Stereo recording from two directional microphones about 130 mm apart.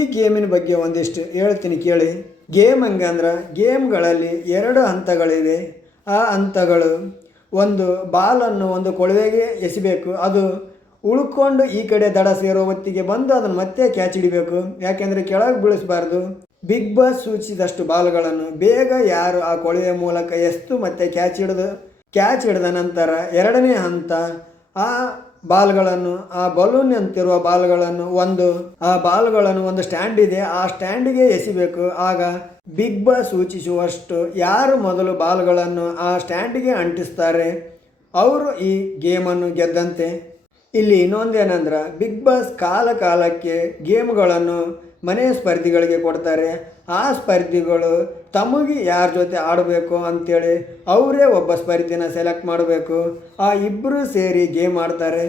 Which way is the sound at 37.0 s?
15° left (ahead or behind).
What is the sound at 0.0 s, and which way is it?
A man's voice, 20° left (ahead or behind).